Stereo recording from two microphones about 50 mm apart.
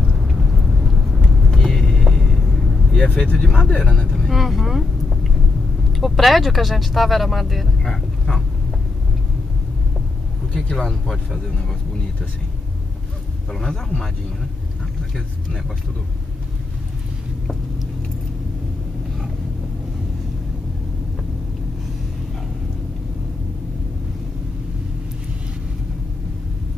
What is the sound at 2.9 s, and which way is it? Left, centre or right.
Speech, left.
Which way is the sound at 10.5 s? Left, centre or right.
Centre.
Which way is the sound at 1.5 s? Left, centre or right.
Centre.